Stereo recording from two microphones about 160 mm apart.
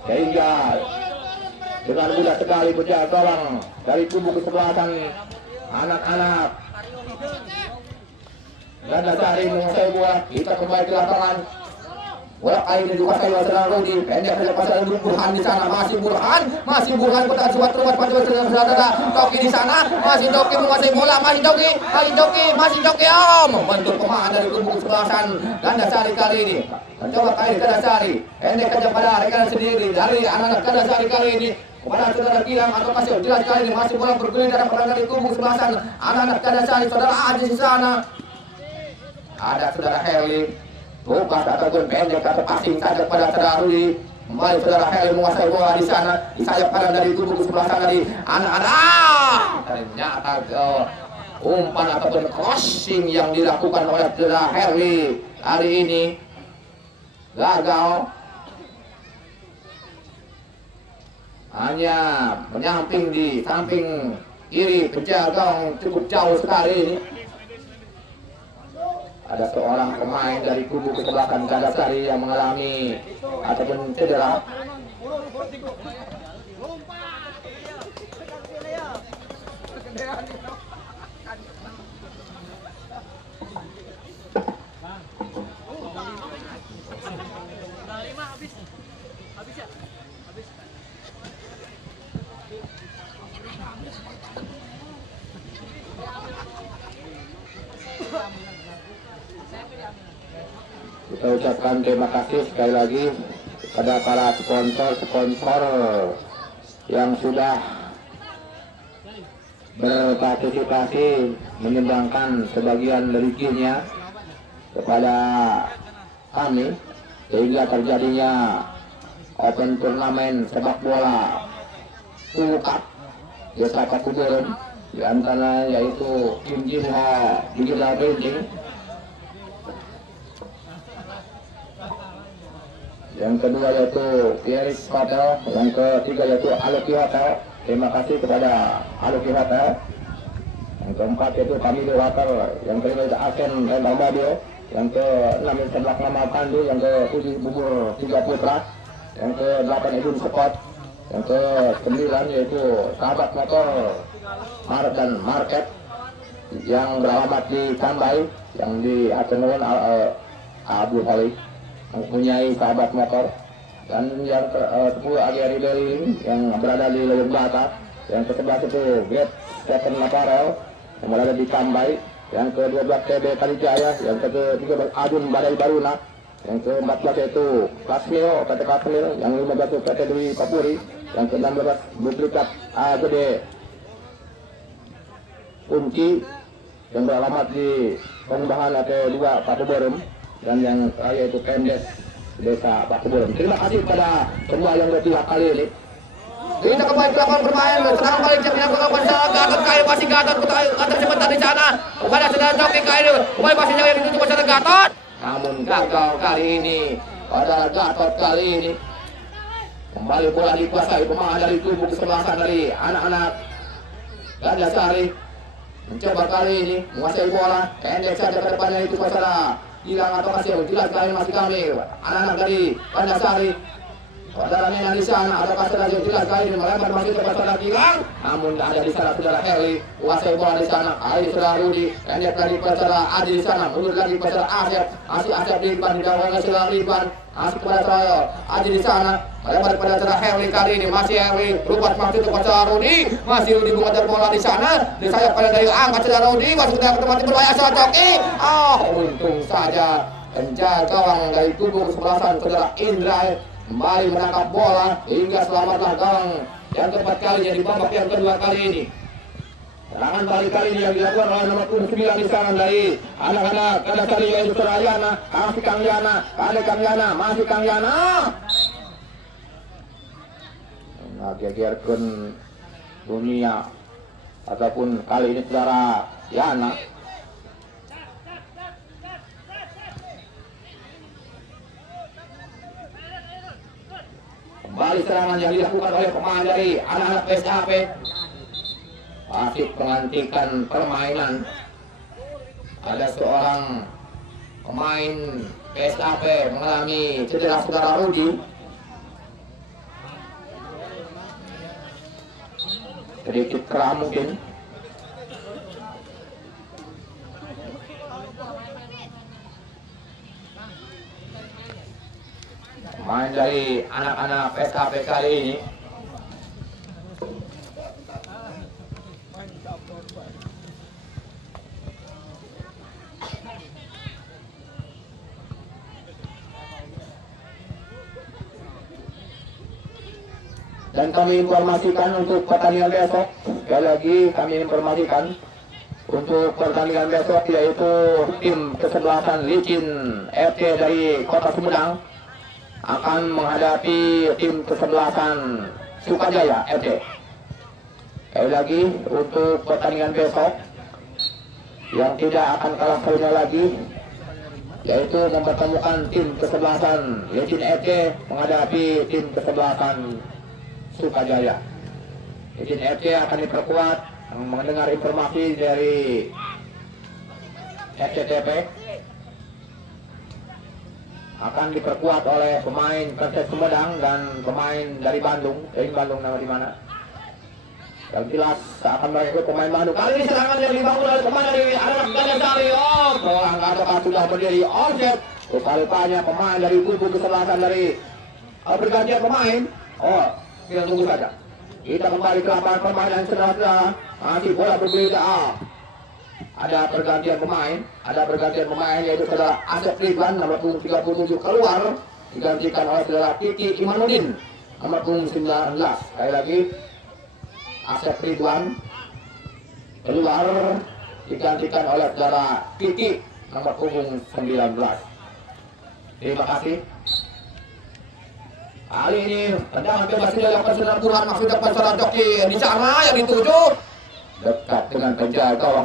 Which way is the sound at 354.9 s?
60° right (ahead or behind).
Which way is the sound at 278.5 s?
40° right (ahead or behind).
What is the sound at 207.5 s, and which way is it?
A man's voice, 30° left (ahead or behind).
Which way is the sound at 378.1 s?
45° right (ahead or behind).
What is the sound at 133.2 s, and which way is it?
A man's voice, 35° right (ahead or behind).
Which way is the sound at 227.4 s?
40° left (ahead or behind).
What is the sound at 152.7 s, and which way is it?
A man's voice, 60° right (ahead or behind).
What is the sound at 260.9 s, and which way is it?
A man's voice, 45° right (ahead or behind).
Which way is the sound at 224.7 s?
30° left (ahead or behind).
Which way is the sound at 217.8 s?
25° left (ahead or behind).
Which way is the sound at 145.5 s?
60° right (ahead or behind).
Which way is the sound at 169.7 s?
50° right (ahead or behind).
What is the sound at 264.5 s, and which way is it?
A man's voice, 40° right (ahead or behind).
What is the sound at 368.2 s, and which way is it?
Speech, 40° right (ahead or behind).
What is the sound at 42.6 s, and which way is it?
A man's voice, 15° left (ahead or behind).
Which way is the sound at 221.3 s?
30° left (ahead or behind).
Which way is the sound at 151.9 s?
45° right (ahead or behind).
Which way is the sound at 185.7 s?
30° right (ahead or behind).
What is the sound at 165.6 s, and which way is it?
A man's voice, 65° right (ahead or behind).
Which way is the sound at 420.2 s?
35° left (ahead or behind).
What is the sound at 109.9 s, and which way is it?
A man's voice, 40° right (ahead or behind).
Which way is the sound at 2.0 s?
45° right (ahead or behind).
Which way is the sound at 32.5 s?
30° left (ahead or behind).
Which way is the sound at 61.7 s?
15° left (ahead or behind).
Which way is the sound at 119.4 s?
55° right (ahead or behind).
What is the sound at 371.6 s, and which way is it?
Speech, 45° right (ahead or behind).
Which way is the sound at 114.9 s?
55° right (ahead or behind).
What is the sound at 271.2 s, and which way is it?
A man's voice, 35° right (ahead or behind).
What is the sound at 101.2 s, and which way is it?
A man's voice, 40° right (ahead or behind).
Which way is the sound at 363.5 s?
60° right (ahead or behind).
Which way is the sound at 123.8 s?
55° right (ahead or behind).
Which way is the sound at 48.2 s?
15° left (ahead or behind).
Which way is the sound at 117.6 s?
45° right (ahead or behind).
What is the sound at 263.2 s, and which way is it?
A man's voice, 45° right (ahead or behind).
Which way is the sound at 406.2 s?
40° right (ahead or behind).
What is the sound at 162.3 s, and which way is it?
A man's voice, 50° right (ahead or behind).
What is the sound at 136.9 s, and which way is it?
A man's voice, 55° right (ahead or behind).